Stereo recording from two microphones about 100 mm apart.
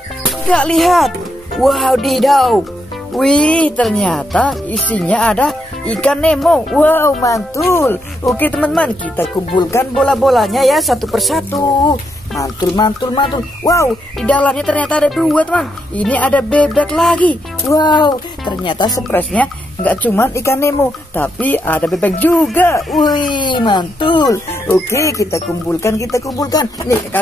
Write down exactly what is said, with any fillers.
Gak lihat? Wadidaw. Wih, ternyata isinya ada ikan Nemo. Wow, mantul. Oke teman-teman, kita kumpulkan bola-bolanya ya satu persatu. Mantul, mantul, mantul. Wow, di dalamnya ternyata ada dua teman. Ini ada bebek lagi. Wow, ternyata surprise-nya nggak cuma ikan Nemo, tapi ada bebek juga. Wih, mantul. Oke, kita kumpulkan, kita kumpulkan. Nih,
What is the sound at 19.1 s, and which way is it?
Speech, 15° left (ahead or behind).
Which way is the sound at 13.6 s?
30° left (ahead or behind).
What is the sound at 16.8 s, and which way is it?
Music, 5° left (ahead or behind).